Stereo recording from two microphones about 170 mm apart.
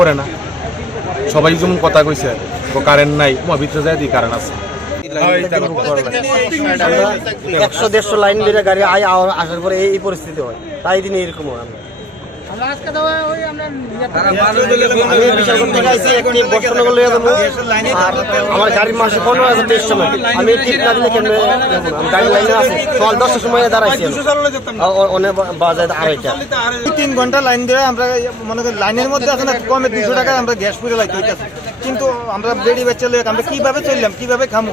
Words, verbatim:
করে না সবাই যেমন কথা কইছে কারেন্ট নাই ভিতরে যাই দিই কারেন্ট আছে একশো দেড়শো লাইন বেড়ে গাড়ি আয় আসার পরে এই পরিস্থিতি হয় তাই দিন এরকম হয় আমার গাড়ির মাসে পনেরো হাজার তেইশ সময় আমি ঠিক না দিলে কেন গাড়ি লাইনে আছে সকাল দশটার সময় দাঁড়াইছি অনেক বাজার আড়াইটা তিন ঘন্টা লাইন ধরে আমরা মনে করি লাইনের মধ্যে আছে না কমে দুশো টাকায় আমরা গ্যাস পুরে লাগতে হইতেছে কিন্তু আমরা বেড়ি বেচে আমরা কিভাবে চললাম কিভাবে খামো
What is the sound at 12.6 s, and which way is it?
A man's voice, 70° left (ahead or behind).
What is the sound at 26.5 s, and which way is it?
A man's voice, 10° left (ahead or behind).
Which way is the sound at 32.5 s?
5° left (ahead or behind).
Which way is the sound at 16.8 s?
5° right (ahead or behind).